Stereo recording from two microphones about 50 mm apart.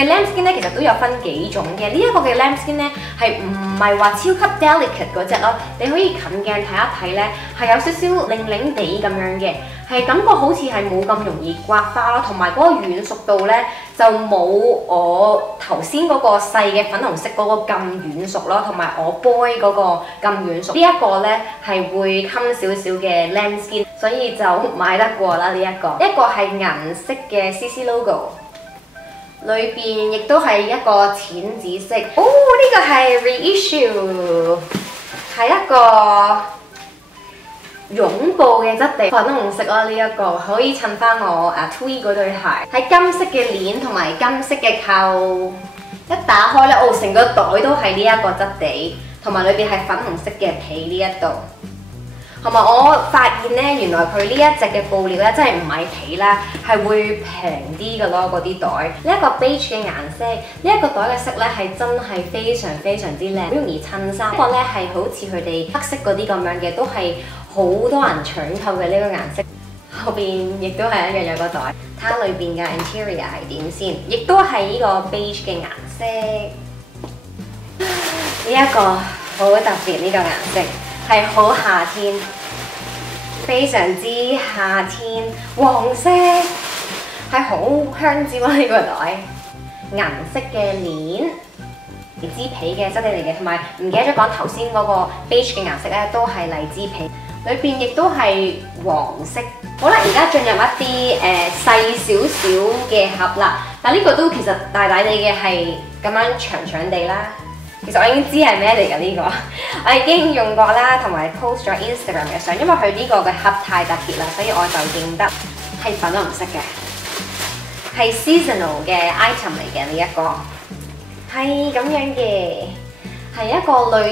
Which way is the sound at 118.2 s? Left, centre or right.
Centre.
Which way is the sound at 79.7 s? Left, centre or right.
Centre.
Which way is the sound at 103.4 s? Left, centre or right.
Centre.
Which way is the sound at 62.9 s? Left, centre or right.
Centre.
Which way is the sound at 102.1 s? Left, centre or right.
Centre.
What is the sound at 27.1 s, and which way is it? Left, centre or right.
Speech, centre.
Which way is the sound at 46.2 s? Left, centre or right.
Centre.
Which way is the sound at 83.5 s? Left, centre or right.
Centre.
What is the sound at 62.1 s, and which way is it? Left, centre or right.
A woman's voice, centre.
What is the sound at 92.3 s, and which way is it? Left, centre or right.
A woman's voice, centre.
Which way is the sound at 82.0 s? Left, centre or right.
Centre.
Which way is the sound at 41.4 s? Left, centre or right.
Centre.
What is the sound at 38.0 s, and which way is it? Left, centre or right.
Speech, centre.